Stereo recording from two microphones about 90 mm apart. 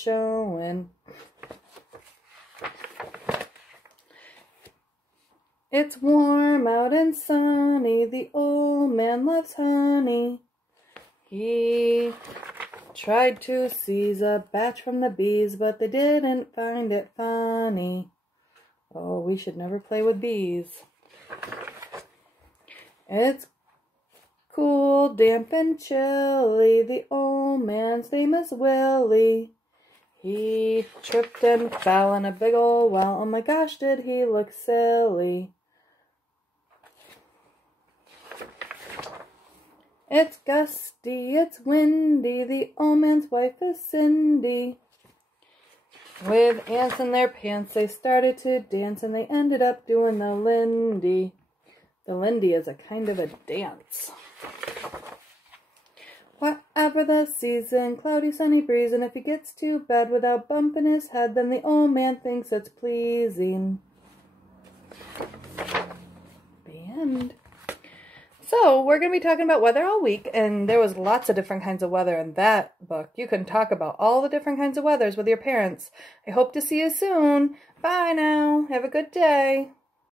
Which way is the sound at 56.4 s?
35° left (ahead or behind).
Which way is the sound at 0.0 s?
40° left (ahead or behind).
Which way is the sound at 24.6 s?
20° left (ahead or behind).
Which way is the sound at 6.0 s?
35° left (ahead or behind).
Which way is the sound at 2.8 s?
5° right (ahead or behind).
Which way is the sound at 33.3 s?
40° left (ahead or behind).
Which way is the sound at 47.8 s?
40° left (ahead or behind).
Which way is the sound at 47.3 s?
20° left (ahead or behind).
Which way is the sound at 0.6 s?
40° left (ahead or behind).